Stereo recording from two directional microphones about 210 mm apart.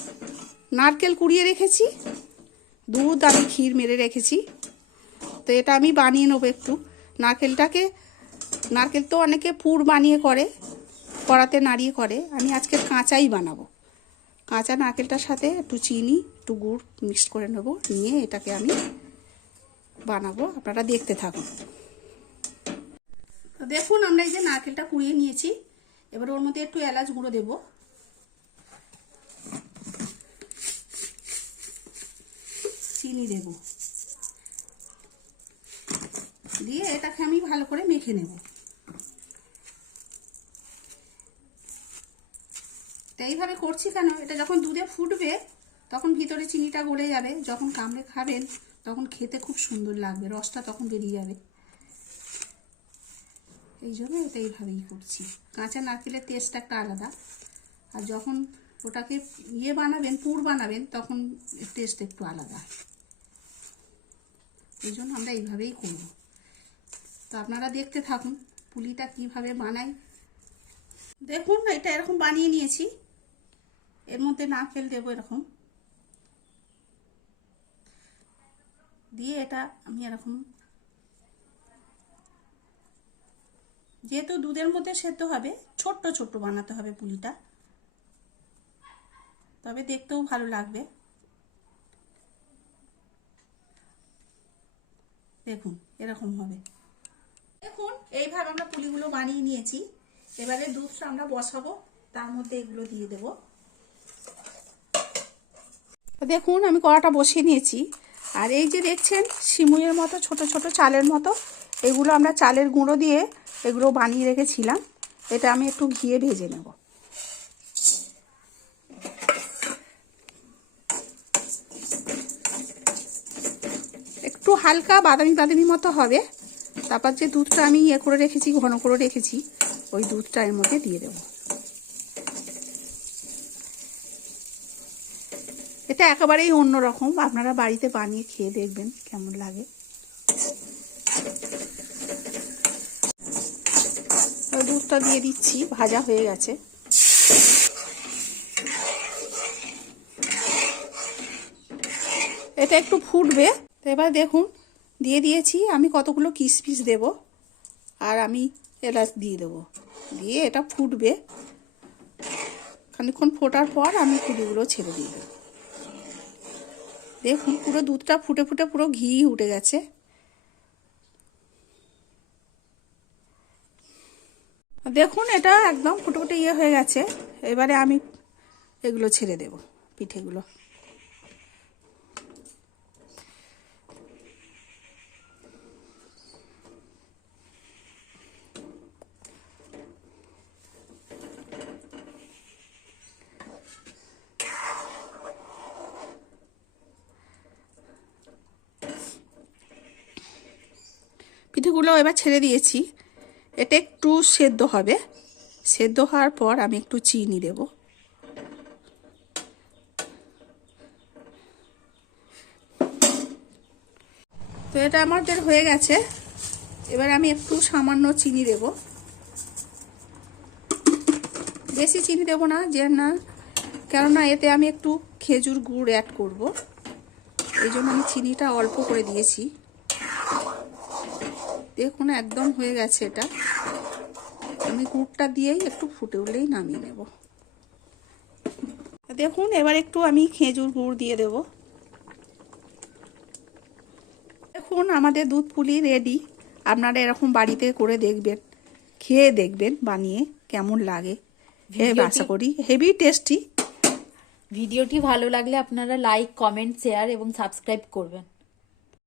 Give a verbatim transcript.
নারকেল কুড়িয়ে রেখেছি, দুধ আমি ক্ষীর মেরে রেখেছি। তো এটা আমি বানিয়ে নেবো একটু। নারকেলটাকে নারকেল তো অনেকে পুর বানিয়ে করে, কড়াতে নাড়িয়ে করে, আমি আজকে কাঁচাই বানাবো। কাঁচা নারকেলটার সাথে একটু চিনি একটু গুড় মিক্স করে নেব, নিয়ে এটাকে আমি বানাবো। আপনারা দেখতে থাকুন। দেখুন আমরা এই যে নারকেলটা কুড়িয়ে নিয়েছি, এবার ওর মধ্যে একটু এলাচ গুঁড়ো দেব, চিনি দেব, দিয়ে এটাকে আমি ভালো করে মেখে নেব। এইভাবে করছি কেন, এটা যখন দুধে ফুটবে তখন ভিতরে চিনিটা গলে যাবে, যখন কামড়ে খাবেন তখন খেতে খুব সুন্দর লাগবে, রসটা তখন বেরিয়ে যাবে। এই জন্য এটা এইভাবেই করছি। কাঁচা নারকেলের টেস্ট একটা আলাদা, আর যখন ওটাকে ইয়ে বানাবেন, পুর বানাবেন, তখন টেস্ট একটু আলাদা। এই জন্য আমরা এইভাবেই করব। তো আপনারা দেখতে থাকুন পুলিটা কিভাবে বানাই। দেখুন এটা এরকম বানিয়ে নিয়েছি, এর মধ্যে নারকেল দেবো এরকম, দিয়ে এটা আমি এরকম, যেহেতু দুধের মধ্যে সেদ্ধ হবে, ছোট্ট ছোট্ট বানাতে হবে পুলিটা, তবে দেখতেও ভালো লাগবে। দেখুন এরকম হবে। দেখুন এইভাবে আমরা পুলিগুলো বানিয়ে নিয়েছি। এবারে দুধটা আমরা বসাবো, তার মধ্যে এগুলো দিয়ে দেব। দেখুন আমি কড়াটা বসিয়ে নিয়েছি, আর এই যে দেখছেন সিমুইয়ের মতো ছোট ছোট চালের মতো, এগুলো আমরা চালের গুঁড়ো দিয়ে এগুলো বানিয়ে রেখেছিলাম। এটা আমি একটু ঘিয়ে ভেজে নেব। একটু হালকা বাদামি বাদামি মতো হবে। তারপর যে দুধটা আমি ইয়ে করে রেখেছি, ঘন করে রেখেছি, ওই দুধটা এর মধ্যে দিয়ে দেব। এটা একেবারেই অন্যরকম, আপনারা বাড়িতে বানিয়ে খেয়ে দেখবেন কেমন লাগে। দুধটা দিয়ে দিচ্ছি, ভাজা হয়ে গেছে। এটা একটু ফুটবে। তো এবার দেখুন দিয়ে দিয়েছি আমি কতগুলো কিশমিশ দেব, আর আমি এলাচ দিয়ে দেবো, দিয়ে এটা ফুটবে। খানিকক্ষণ ফোটার পর আমি পুলিগুলো ছেড়ে দিয়ে দেবো। দেখুন পুরো দুধটা ফুটে ফুটে পুরো ঘি উঠে গেছে। দেখুন এটা একদম ফুটে ফুটে ইয়ে হয়ে গেছে। এবারে আমি এগুলো ছেড়ে দেব, পিঠেগুলো। পিঠেগুলো এবার ছেড়ে দিয়েছি। এটা একটু সেদ্ধ হবে, সেদ্ধ হওয়ার পর আমি একটু চিনি দেব। তো এটা আমাদের হয়ে গেছে। এবার আমি একটু সামান্য চিনি দেব, বেশি চিনি দেব না, যে না কেননা এতে আমি একটু খেজুর গুড় অ্যাড করব, এই জন্য আমি চিনিটা অল্প করে দিয়েছি। দেখুন একদম হয়ে গেছে। এটা আমি গুড়টা দিয়েই একটু ফুটে উঠলেই নামিয়ে নেব। দেখুন এবার একটু আমি খেজুর গুড় দিয়ে দেব। দেখুন আমাদের দুধ পুলি রেডি। আপনারা এরকম বাড়িতে করে দেখবেন, খেয়ে দেখবেন বানিয়ে কেমন লাগে। খেয়ে আশা করি হেভি টেস্টি। ভিডিওটি ভালো লাগলে আপনারা লাইক, কমেন্ট, শেয়ার এবং সাবস্ক্রাইব করবেন।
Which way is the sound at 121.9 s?
10° right (ahead or behind).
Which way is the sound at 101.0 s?
60° right (ahead or behind).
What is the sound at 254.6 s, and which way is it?
A woman's voice, 15° left (ahead or behind).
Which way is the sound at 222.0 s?
50° left (ahead or behind).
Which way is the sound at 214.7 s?
50° left (ahead or behind).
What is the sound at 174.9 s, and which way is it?
Speech, 40° left (ahead or behind).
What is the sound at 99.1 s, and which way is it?
A woman's voice, 55° right (ahead or behind).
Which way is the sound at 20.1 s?
45° left (ahead or behind).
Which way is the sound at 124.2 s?
40° left (ahead or behind).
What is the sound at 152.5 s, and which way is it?
Speech, 35° left (ahead or behind).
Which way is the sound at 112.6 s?
5° right (ahead or behind).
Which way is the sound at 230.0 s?
15° right (ahead or behind).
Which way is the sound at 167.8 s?
40° left (ahead or behind).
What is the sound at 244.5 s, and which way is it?
Speech, 35° left (ahead or behind).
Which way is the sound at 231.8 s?
50° left (ahead or behind).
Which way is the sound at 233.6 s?
15° right (ahead or behind).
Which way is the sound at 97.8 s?
60° right (ahead or behind).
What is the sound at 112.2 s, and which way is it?
Speech, 5° left (ahead or behind).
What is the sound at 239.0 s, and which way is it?
Speech, 40° left (ahead or behind).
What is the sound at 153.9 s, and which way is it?
A woman's voice, 45° left (ahead or behind).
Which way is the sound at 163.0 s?
35° left (ahead or behind).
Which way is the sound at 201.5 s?
50° left (ahead or behind).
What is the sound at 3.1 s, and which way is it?
Speech, 40° left (ahead or behind).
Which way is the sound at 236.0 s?
50° left (ahead or behind).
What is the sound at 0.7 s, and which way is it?
A woman's voice, 40° left (ahead or behind).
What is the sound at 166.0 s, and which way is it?
Rub, 20° right (ahead or behind).